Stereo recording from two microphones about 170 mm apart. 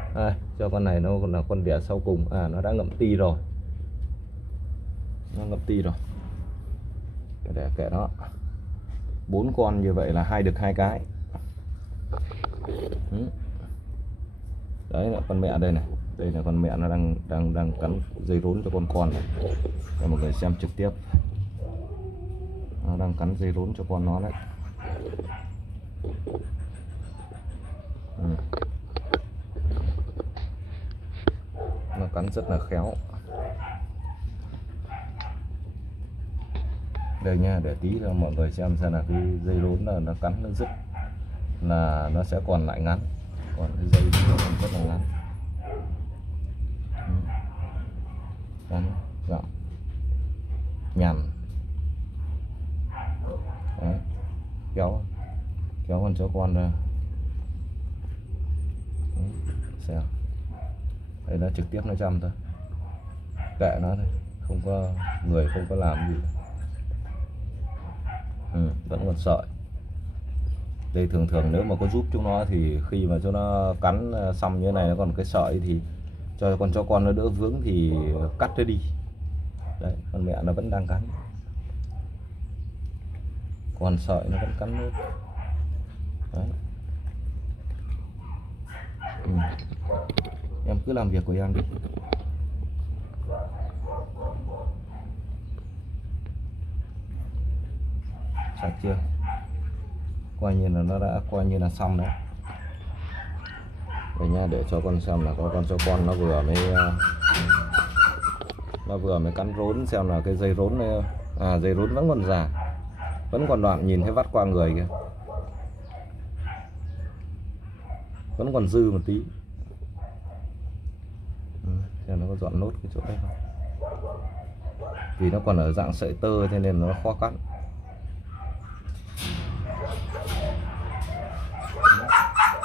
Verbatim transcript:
À, cho con này nó còn là con đẻ sau cùng. À, nó đã ngậm ti rồi, nó ngậm ti rồi để kệ nó. Bốn con như vậy là hai đực hai cái. Đấy là con mẹ đây này, đây là con mẹ nó đang đang đang cắn dây rốn cho con con này để mọi người xem trực tiếp. Nó đang cắn dây rốn cho con nó đấy. Ừ. Nó cắn rất là khéo. Đây nha, để tí cho mọi người xem xem là cái dây rốn là nó cắn nó dứt là nó sẽ còn lại ngắn, còn cái dây nó còn rất là ngắn. Cắn gặm nhằn. Đấy. kéo kéo con chó con ra. Xem đây, nó trực tiếp nó chăm thôi, kệ nó thôi, không có người, không có làm gì. Ừ, vẫn còn sợi. Đây thường thường nếu mà có giúp chúng nó thì khi mà cho nó cắn xong như thế này nó còn cái sợi thì cho con chó con nó đỡ vướng thì cắt nó đi. Đấy, con mẹ nó vẫn đang cắn, còn sợi nó vẫn cắn nữa. Đấy. Ừ. Em cứ làm việc của em đi. Sạch chưa? Coi như là nó đã coi như là xong đấy. Đây nha, để cho con xem là có con chó con nó vừa mới nó vừa mới cắn rốn, xem là cái dây rốn này, à dây rốn vẫn còn già, vẫn còn đoạn nhìn thấy vắt qua người kìa, vẫn còn dư một tí. Ừ, xem nó có dọn nốt cái chỗ đấy không, vì nó còn ở dạng sợi tơ thế nên nó khó cắt.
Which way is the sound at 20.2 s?
25° right (ahead or behind).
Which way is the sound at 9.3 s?
20° right (ahead or behind).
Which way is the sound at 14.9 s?
30° right (ahead or behind).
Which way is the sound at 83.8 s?
30° right (ahead or behind).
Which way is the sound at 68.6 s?
25° right (ahead or behind).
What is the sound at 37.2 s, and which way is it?
Speech, 20° right (ahead or behind).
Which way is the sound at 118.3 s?
20° right (ahead or behind).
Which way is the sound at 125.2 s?
25° right (ahead or behind).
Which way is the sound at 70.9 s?
25° right (ahead or behind).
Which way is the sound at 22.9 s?
20° right (ahead or behind).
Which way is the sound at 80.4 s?
25° right (ahead or behind).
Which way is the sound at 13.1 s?
30° right (ahead or behind).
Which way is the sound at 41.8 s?
20° right (ahead or behind).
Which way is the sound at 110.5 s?
30° right (ahead or behind).